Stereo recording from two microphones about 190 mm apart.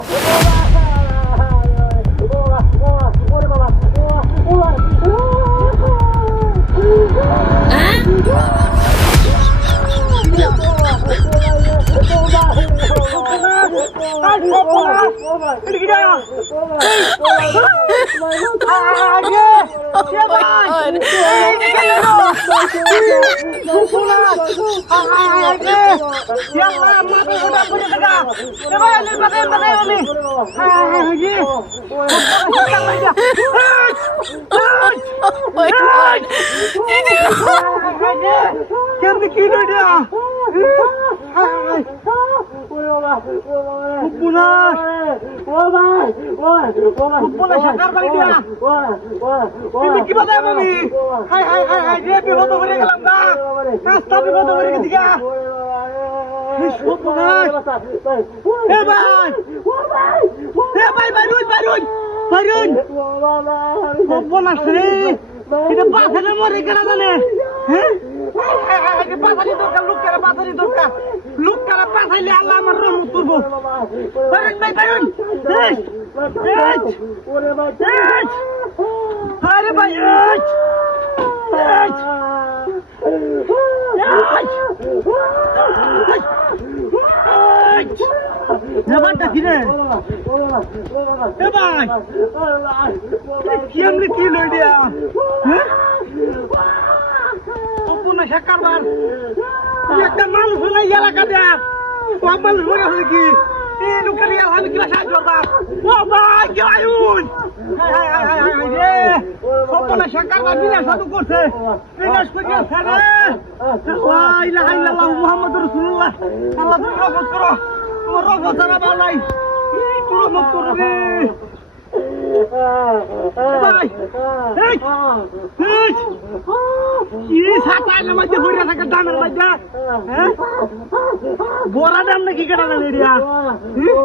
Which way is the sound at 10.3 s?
Centre (ahead or behind).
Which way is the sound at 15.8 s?
15° left (ahead or behind).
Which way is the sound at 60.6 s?
10° left (ahead or behind).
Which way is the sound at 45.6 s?
10° left (ahead or behind).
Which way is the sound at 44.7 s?
10° left (ahead or behind).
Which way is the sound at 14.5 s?
Centre (ahead or behind).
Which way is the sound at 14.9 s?
20° left (ahead or behind).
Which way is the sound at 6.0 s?
Centre (ahead or behind).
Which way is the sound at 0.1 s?
Centre (ahead or behind).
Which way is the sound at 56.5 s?
10° left (ahead or behind).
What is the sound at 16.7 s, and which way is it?
A man's voice, centre (ahead or behind).